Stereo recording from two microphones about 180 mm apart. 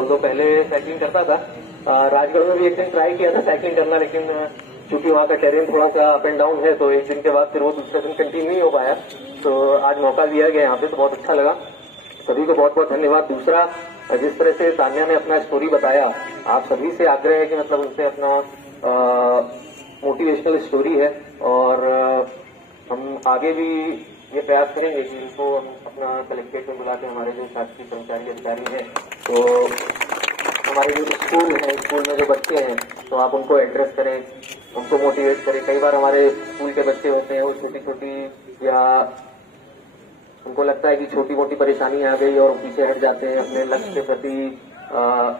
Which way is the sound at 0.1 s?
35° left (ahead or behind).